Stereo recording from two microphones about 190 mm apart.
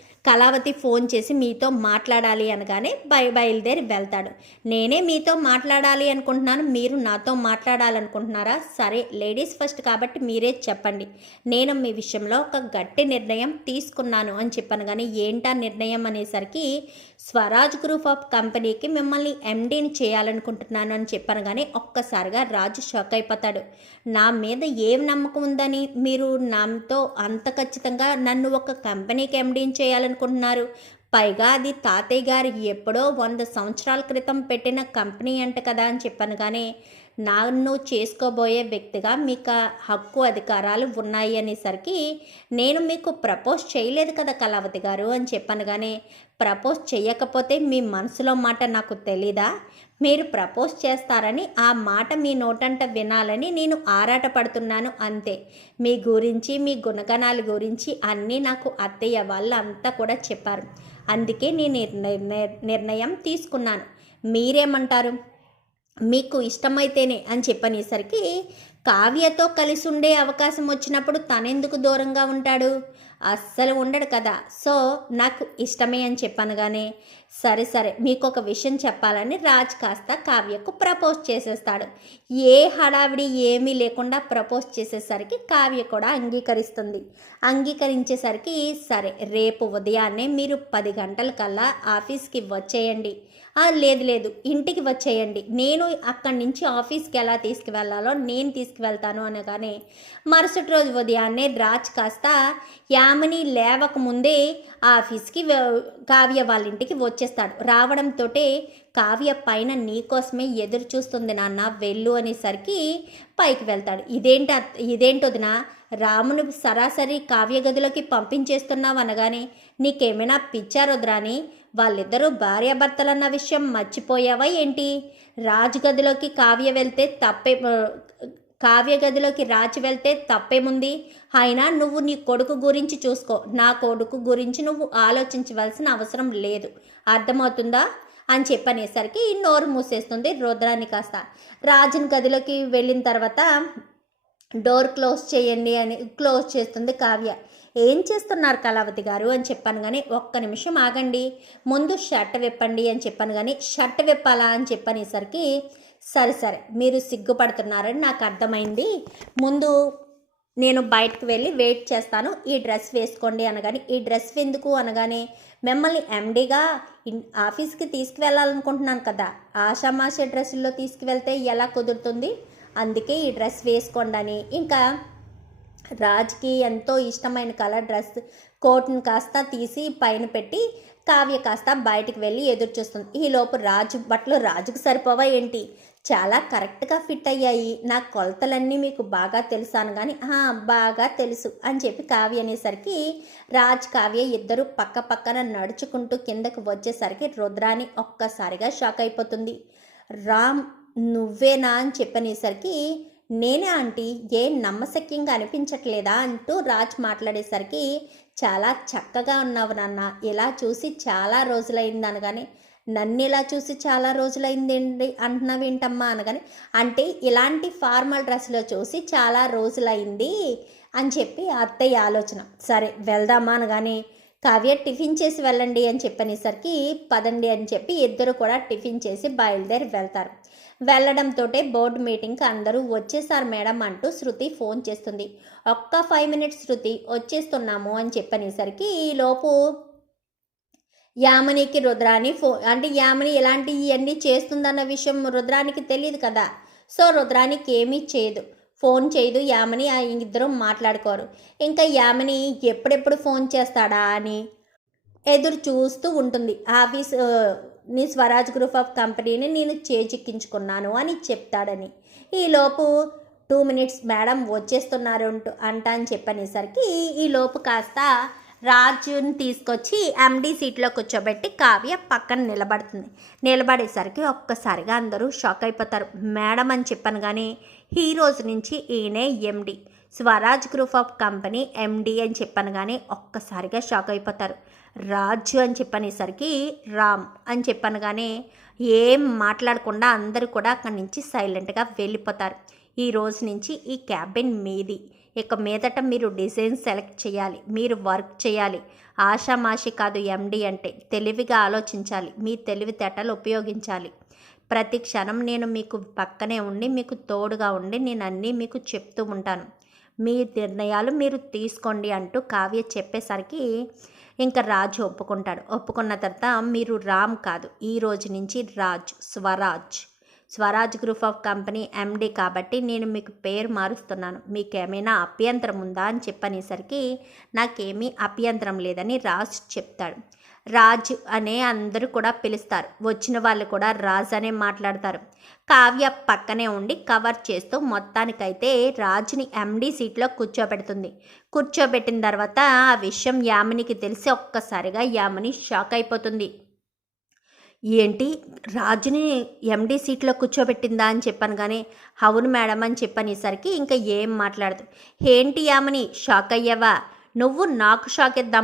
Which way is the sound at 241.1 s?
20° left (ahead or behind).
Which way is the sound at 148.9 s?
25° left (ahead or behind).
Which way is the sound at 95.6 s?
25° left (ahead or behind).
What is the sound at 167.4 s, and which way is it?
A woman's voice, 15° left (ahead or behind).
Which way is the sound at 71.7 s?
30° left (ahead or behind).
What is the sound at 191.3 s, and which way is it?
A woman's voice, 15° left (ahead or behind).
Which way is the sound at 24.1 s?
25° left (ahead or behind).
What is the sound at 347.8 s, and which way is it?
A woman's voice, centre (ahead or behind).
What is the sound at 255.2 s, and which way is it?
A woman's voice, 15° left (ahead or behind).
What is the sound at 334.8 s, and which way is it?
A woman's voice, centre (ahead or behind).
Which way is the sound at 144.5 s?
25° left (ahead or behind).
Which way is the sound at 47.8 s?
30° left (ahead or behind).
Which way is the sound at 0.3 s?
30° left (ahead or behind).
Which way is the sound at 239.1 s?
20° left (ahead or behind).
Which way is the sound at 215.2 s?
20° left (ahead or behind).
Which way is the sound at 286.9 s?
5° right (ahead or behind).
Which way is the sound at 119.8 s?
25° left (ahead or behind).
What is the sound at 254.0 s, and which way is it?
A woman's voice, centre (ahead or behind).